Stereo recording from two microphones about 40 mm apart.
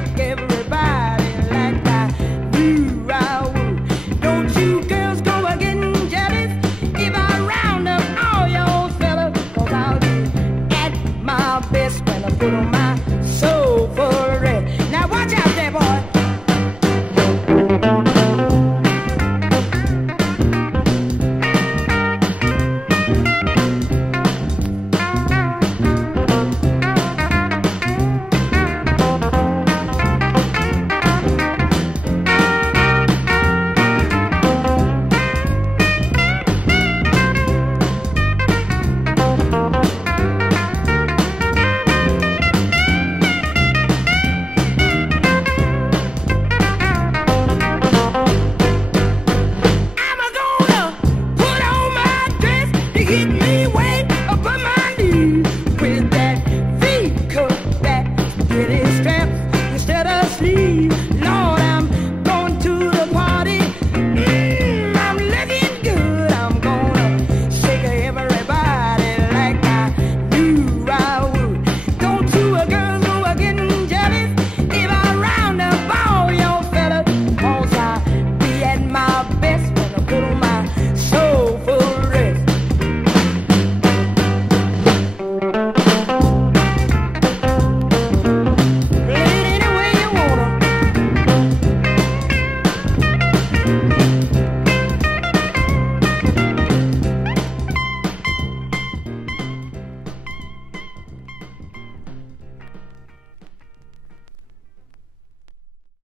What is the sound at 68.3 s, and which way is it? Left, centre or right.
Music, right.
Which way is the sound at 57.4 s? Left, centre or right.
Right.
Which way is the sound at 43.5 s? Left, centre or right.
Centre.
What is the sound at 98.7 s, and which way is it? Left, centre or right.
Music, right.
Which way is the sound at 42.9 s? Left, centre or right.
Centre.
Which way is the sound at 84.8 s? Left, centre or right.
Centre.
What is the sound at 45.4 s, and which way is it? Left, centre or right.
Music, right.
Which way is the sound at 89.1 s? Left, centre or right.
Centre.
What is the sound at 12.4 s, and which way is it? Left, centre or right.
Music, centre.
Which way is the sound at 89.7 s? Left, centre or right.
Centre.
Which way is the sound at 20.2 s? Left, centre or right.
Right.